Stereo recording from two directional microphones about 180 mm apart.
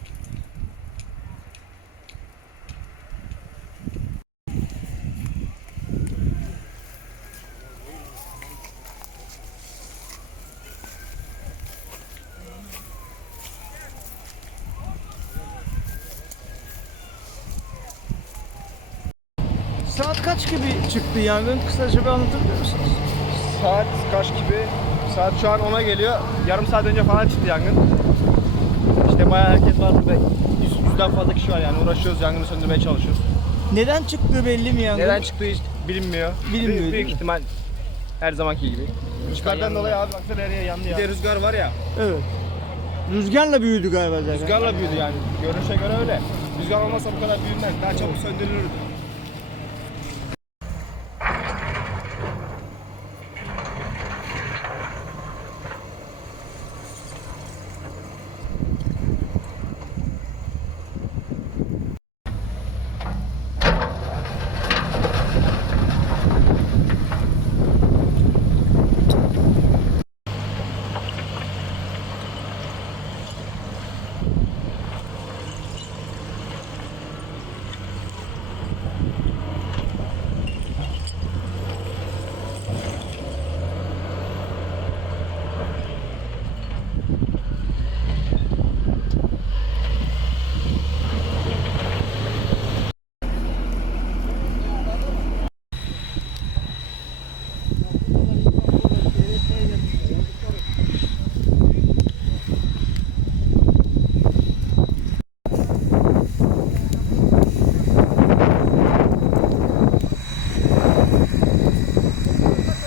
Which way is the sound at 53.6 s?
20° right (ahead or behind).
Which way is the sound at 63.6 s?
15° right (ahead or behind).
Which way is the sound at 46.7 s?
40° right (ahead or behind).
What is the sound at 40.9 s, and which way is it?
Speech, 90° right.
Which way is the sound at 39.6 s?
20° left (ahead or behind).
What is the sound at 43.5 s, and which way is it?
A man's voice, 60° right (ahead or behind).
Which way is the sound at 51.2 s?
10° right (ahead or behind).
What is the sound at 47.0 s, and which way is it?
Speech, 55° right (ahead or behind).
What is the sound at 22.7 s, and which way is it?
Vehicle, 45° left (ahead or behind).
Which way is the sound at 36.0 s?
5° right (ahead or behind).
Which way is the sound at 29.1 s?
15° right (ahead or behind).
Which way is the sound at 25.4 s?
20° right (ahead or behind).